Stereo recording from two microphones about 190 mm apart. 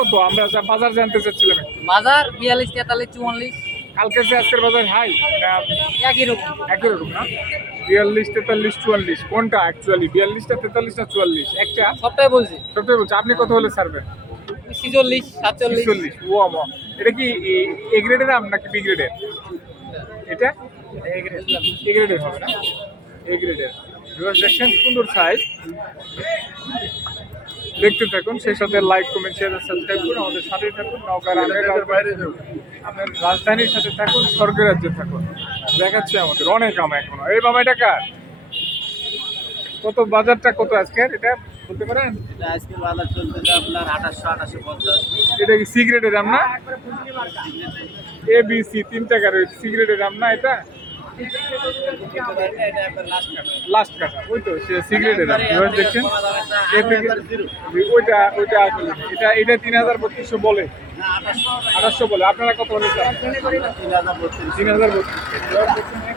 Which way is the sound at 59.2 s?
5° left (ahead or behind).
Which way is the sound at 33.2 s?
Centre (ahead or behind).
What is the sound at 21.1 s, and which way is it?
Speech, 55° right (ahead or behind).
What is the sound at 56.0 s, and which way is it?
Speech, 60° right (ahead or behind).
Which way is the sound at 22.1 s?
30° right (ahead or behind).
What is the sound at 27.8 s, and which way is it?
Speech, centre (ahead or behind).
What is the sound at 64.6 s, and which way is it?
Speech, 40° right (ahead or behind).